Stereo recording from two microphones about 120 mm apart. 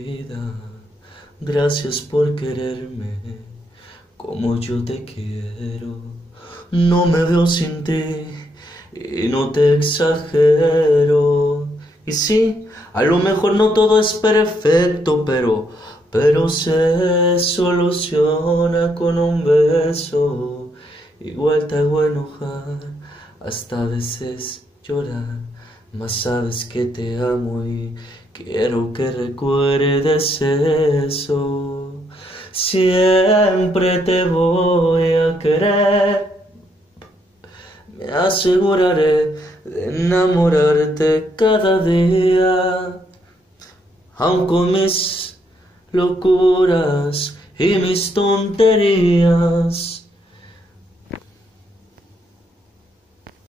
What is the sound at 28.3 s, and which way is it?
Mantra, 40° left (ahead or behind).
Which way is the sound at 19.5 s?
55° left (ahead or behind).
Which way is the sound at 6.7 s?
45° left (ahead or behind).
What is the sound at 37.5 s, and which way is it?
Mantra, 40° left (ahead or behind).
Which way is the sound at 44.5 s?
50° left (ahead or behind).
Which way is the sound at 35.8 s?
55° left (ahead or behind).